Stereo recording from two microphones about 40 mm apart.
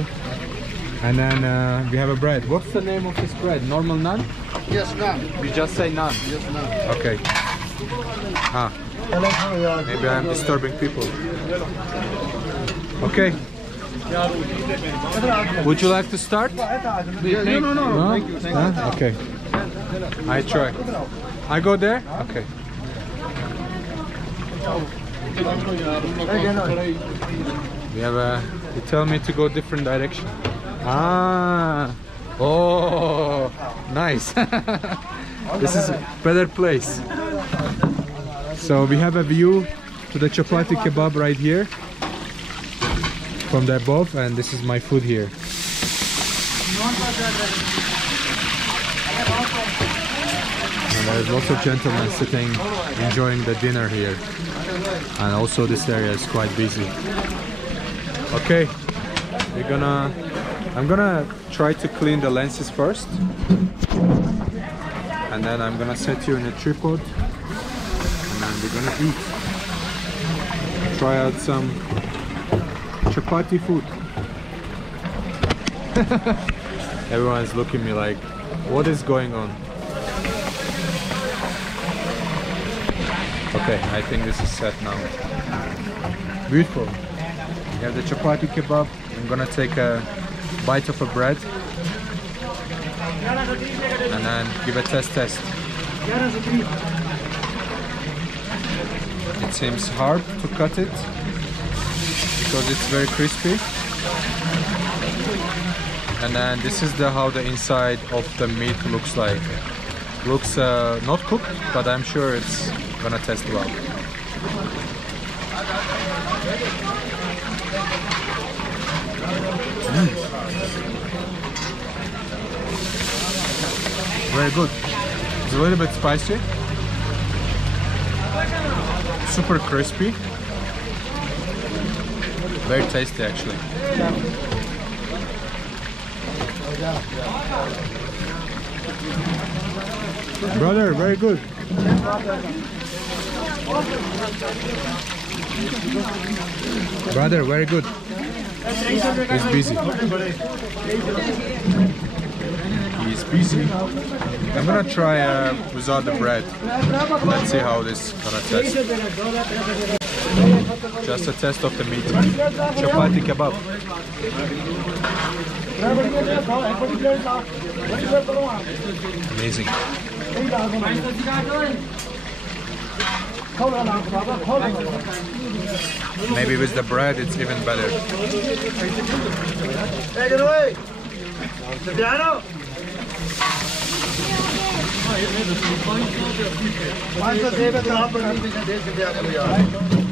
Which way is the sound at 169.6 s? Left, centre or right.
Left.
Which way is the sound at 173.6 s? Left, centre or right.
Left.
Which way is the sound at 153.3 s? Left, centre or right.
Left.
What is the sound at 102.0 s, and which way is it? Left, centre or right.
Speech, left.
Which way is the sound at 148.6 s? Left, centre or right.
Left.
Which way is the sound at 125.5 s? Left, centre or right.
Left.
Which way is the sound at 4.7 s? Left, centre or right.
Centre.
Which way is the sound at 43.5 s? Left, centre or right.
Left.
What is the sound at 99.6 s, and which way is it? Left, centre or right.
Speech, left.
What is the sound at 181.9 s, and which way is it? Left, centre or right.
Speech, left.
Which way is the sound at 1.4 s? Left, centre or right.
Left.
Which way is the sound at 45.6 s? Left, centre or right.
Centre.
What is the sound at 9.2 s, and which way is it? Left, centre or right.
Speech, centre.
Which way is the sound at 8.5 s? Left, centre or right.
Centre.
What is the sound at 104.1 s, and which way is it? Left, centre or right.
Vehicle, left.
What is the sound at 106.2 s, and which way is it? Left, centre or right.
Speech, centre.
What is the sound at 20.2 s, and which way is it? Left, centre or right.
Speech, centre.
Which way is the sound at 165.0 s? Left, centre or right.
Left.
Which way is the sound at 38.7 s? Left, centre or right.
Centre.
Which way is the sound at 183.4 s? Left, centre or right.
Left.